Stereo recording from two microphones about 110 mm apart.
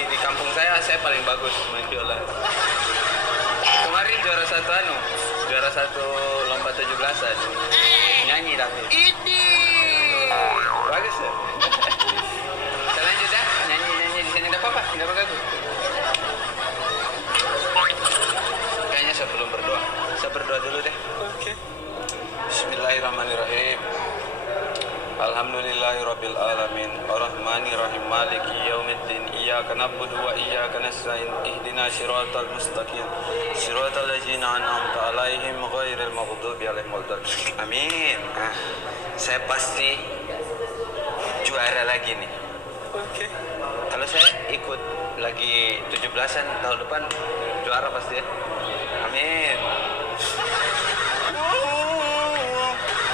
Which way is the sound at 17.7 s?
20° left (ahead or behind).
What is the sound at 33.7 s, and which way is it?
A man's voice, 10° left (ahead or behind).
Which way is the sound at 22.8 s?
20° left (ahead or behind).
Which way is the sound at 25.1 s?
20° left (ahead or behind).